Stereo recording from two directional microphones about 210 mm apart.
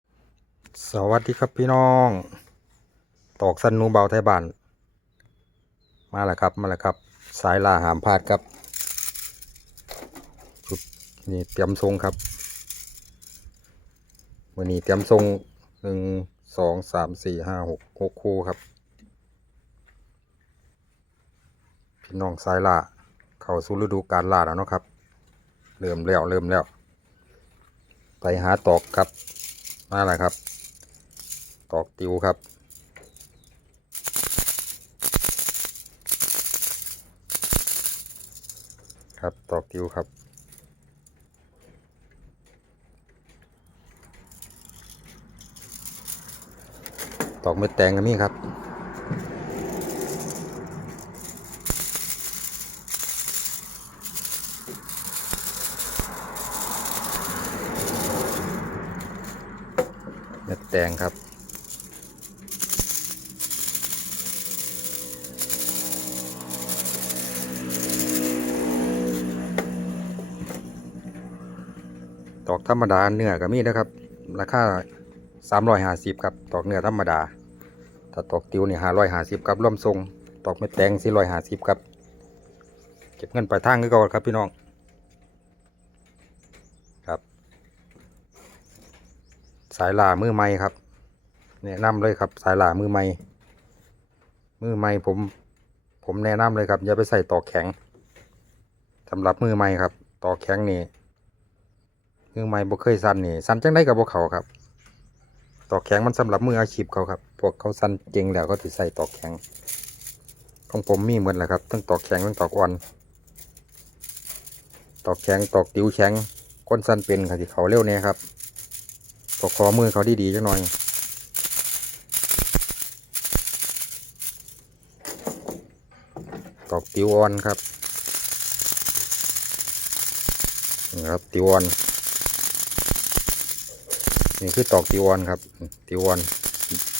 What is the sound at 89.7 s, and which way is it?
Speech, 5° right (ahead or behind).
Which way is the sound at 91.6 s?
5° right (ahead or behind).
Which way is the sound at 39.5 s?
5° right (ahead or behind).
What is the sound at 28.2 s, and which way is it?
Speech, 10° right (ahead or behind).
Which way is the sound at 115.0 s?
10° right (ahead or behind).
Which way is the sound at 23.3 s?
15° right (ahead or behind).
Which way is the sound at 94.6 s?
10° right (ahead or behind).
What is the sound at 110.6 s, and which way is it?
Speech, 15° right (ahead or behind).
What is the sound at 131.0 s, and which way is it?
Speech, 15° right (ahead or behind).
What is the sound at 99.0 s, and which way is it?
Speech, 5° right (ahead or behind).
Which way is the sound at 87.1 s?
Centre (ahead or behind).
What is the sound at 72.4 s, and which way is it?
Speech, 5° right (ahead or behind).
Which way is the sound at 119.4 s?
5° right (ahead or behind).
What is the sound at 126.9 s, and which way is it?
Speech, 10° right (ahead or behind).